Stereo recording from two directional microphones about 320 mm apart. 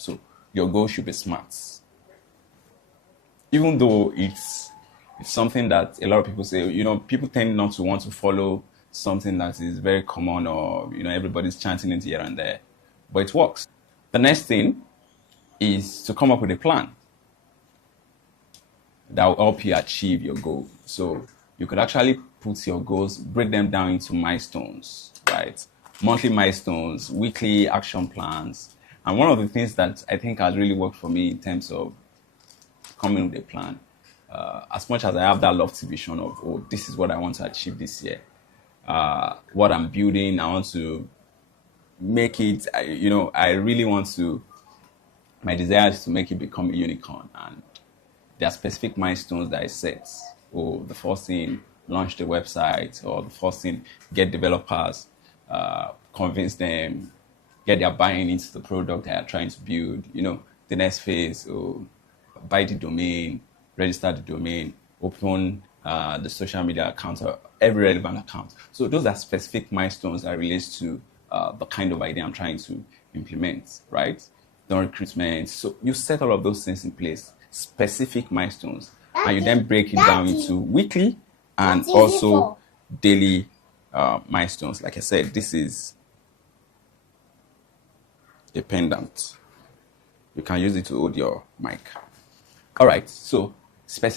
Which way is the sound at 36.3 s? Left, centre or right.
Centre.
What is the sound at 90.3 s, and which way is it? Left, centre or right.
Speech, centre.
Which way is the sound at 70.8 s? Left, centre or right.
Centre.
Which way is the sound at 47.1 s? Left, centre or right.
Centre.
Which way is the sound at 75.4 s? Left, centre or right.
Centre.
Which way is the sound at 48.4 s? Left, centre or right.
Centre.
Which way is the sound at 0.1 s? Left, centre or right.
Centre.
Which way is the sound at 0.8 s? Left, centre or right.
Centre.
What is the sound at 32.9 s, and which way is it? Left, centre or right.
Speech, centre.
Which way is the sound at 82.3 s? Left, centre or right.
Centre.